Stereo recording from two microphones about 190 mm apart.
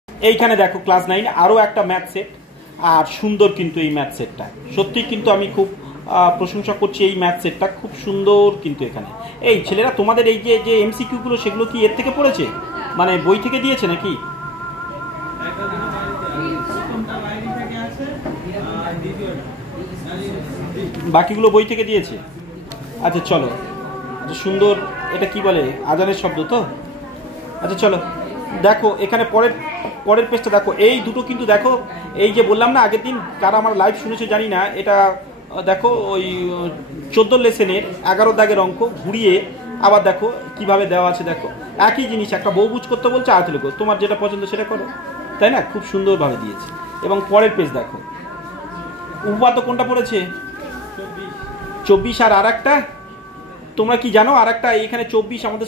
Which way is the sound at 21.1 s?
30° left (ahead or behind).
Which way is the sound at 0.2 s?
30° left (ahead or behind).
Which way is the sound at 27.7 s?
25° left (ahead or behind).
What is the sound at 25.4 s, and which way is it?
A man's voice, 30° left (ahead or behind).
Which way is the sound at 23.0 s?
30° left (ahead or behind).